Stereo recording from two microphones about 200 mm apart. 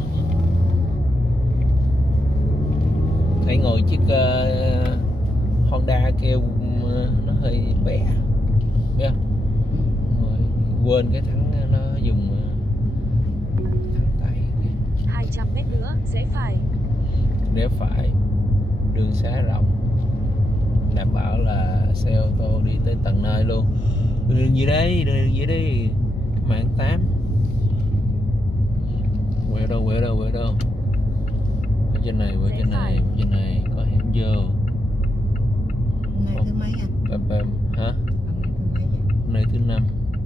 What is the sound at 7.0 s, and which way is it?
Vehicle, 20° left (ahead or behind).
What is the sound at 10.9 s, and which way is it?
Speech, 20° left (ahead or behind).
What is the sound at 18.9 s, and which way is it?
Speech, 20° left (ahead or behind).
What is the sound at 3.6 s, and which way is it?
Speech, 20° left (ahead or behind).